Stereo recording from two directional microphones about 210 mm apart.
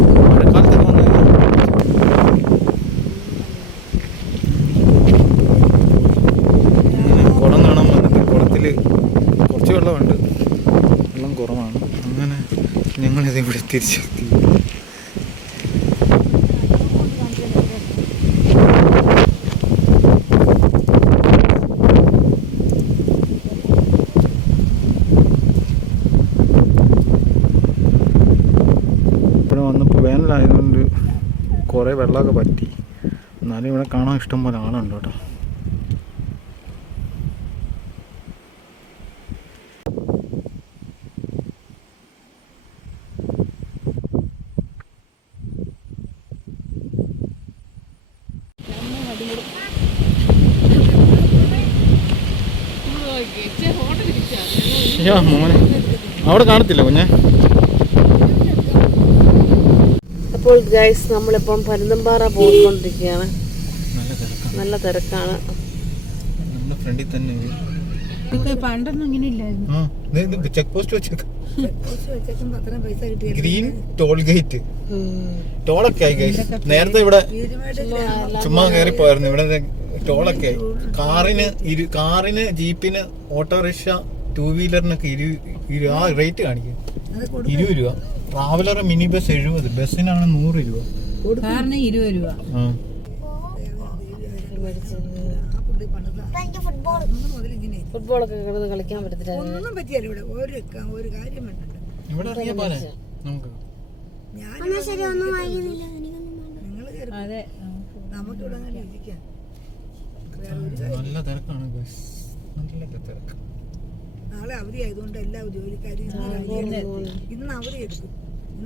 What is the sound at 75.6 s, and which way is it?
Speech, 35° right (ahead or behind).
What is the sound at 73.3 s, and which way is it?
Speech, 40° right (ahead or behind).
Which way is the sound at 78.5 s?
35° right (ahead or behind).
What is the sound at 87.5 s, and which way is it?
Speech, 25° right (ahead or behind).